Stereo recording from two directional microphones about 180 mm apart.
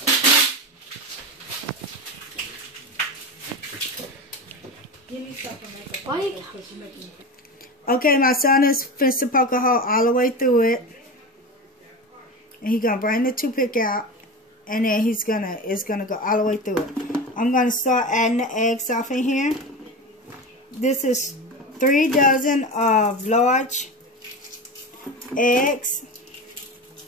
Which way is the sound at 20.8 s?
40° left (ahead or behind).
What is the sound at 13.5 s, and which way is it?
Speech, 50° left (ahead or behind).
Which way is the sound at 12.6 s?
50° left (ahead or behind).